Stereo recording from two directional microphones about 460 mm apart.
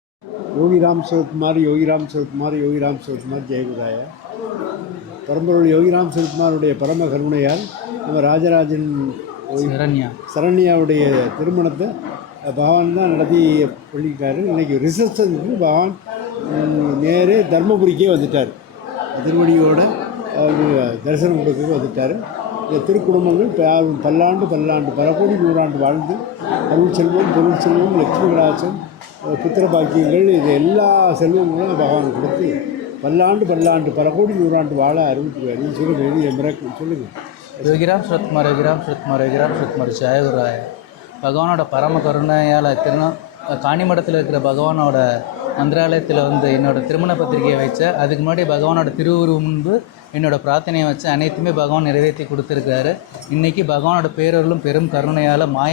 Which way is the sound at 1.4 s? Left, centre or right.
Centre.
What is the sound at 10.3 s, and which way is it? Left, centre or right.
Speech, centre.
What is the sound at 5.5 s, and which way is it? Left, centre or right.
Speech, right.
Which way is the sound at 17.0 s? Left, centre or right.
Right.